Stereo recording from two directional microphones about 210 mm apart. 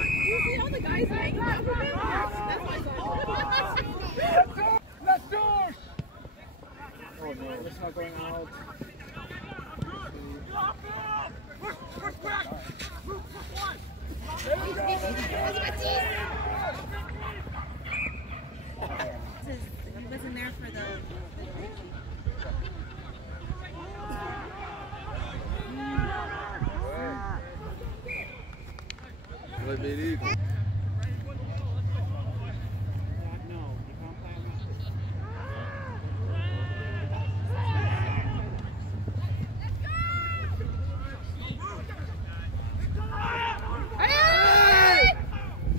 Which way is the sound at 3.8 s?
50° right (ahead or behind).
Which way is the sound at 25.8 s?
Centre (ahead or behind).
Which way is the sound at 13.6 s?
60° right (ahead or behind).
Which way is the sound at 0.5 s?
50° right (ahead or behind).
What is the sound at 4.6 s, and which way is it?
Vehicle, 50° left (ahead or behind).